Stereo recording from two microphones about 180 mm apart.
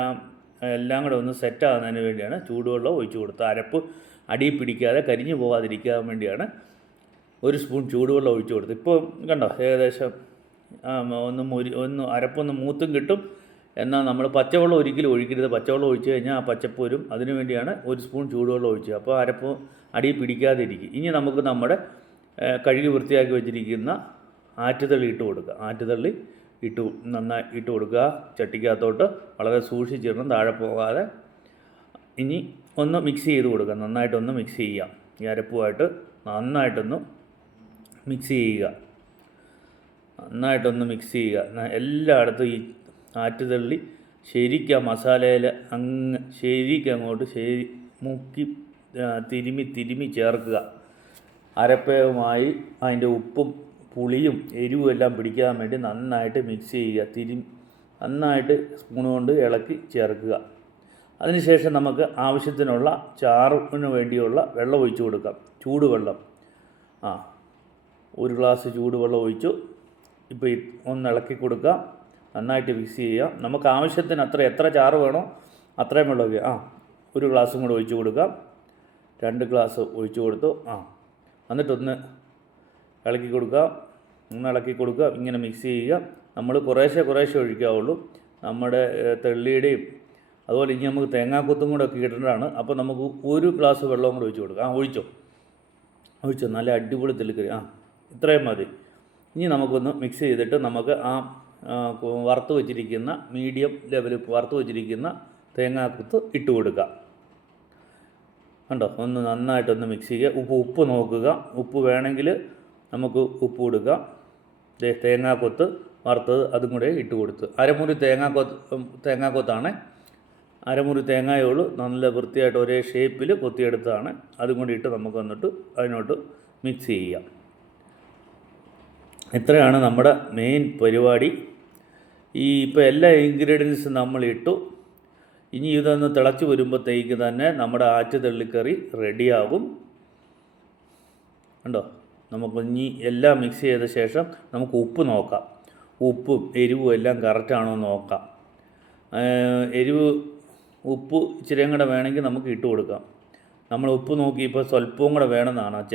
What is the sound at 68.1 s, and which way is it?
Speech, 15° right (ahead or behind).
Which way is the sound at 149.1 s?
5° right (ahead or behind).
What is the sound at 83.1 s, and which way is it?
Speech, 10° right (ahead or behind).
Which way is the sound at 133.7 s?
10° right (ahead or behind).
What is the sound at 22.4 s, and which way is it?
Speech, 10° right (ahead or behind).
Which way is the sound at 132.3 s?
10° right (ahead or behind).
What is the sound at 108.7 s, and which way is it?
A man's voice, 10° right (ahead or behind).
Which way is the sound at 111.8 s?
10° right (ahead or behind).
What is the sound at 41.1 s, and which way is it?
Speech, 5° right (ahead or behind).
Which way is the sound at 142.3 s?
5° right (ahead or behind).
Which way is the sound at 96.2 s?
15° right (ahead or behind).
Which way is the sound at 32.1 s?
5° right (ahead or behind).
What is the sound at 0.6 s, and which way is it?
A man's voice, 10° right (ahead or behind).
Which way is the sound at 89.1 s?
10° right (ahead or behind).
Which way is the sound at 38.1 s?
10° right (ahead or behind).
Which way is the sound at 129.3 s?
10° right (ahead or behind).